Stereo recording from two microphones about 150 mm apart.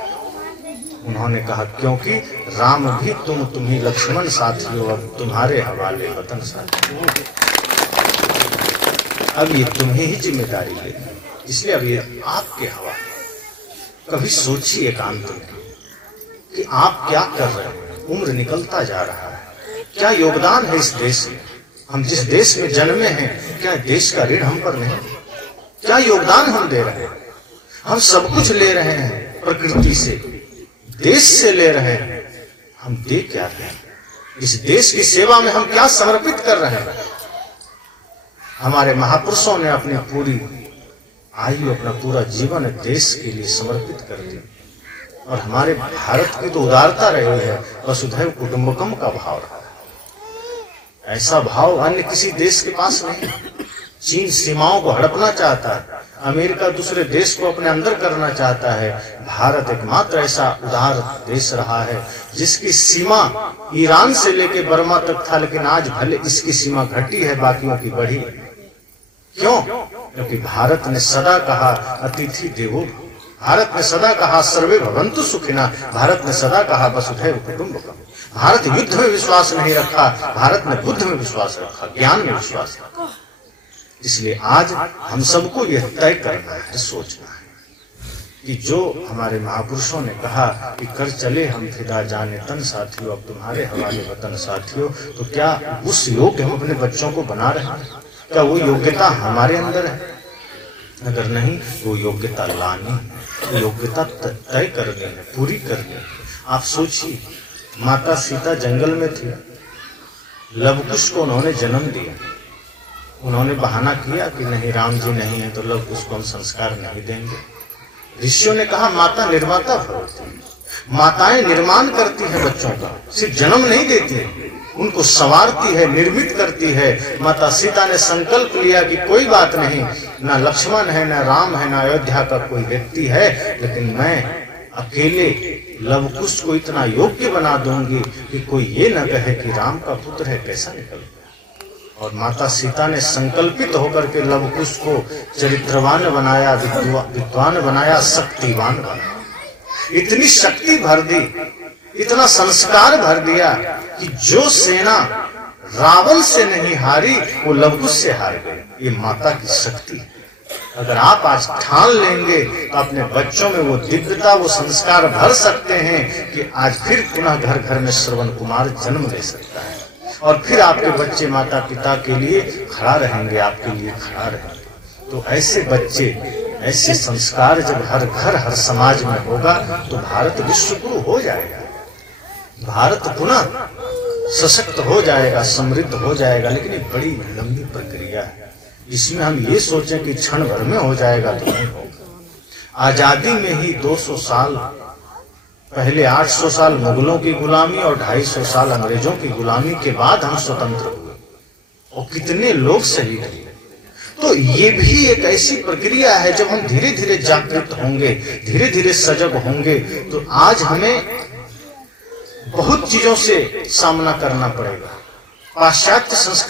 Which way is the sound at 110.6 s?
30° left (ahead or behind).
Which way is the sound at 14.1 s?
30° left (ahead or behind).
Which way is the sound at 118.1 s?
30° left (ahead or behind).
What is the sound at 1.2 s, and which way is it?
A man's voice, 25° left (ahead or behind).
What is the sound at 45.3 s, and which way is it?
A man's voice, 25° left (ahead or behind).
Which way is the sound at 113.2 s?
25° left (ahead or behind).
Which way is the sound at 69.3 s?
30° left (ahead or behind).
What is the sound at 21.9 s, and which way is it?
A man's voice, 25° left (ahead or behind).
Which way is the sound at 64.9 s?
25° left (ahead or behind).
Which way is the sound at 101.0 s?
25° left (ahead or behind).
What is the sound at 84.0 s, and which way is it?
A man's voice, 30° left (ahead or behind).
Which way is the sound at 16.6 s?
30° left (ahead or behind).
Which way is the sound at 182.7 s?
25° left (ahead or behind).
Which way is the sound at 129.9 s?
30° left (ahead or behind).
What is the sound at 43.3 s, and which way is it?
A man's voice, 30° left (ahead or behind).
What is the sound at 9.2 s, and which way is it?
A man's voice, 25° left (ahead or behind).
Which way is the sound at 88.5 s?
25° left (ahead or behind).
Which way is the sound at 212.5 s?
30° left (ahead or behind).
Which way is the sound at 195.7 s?
25° left (ahead or behind).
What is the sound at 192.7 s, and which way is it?
A man's voice, 25° left (ahead or behind).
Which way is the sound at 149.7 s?
30° left (ahead or behind).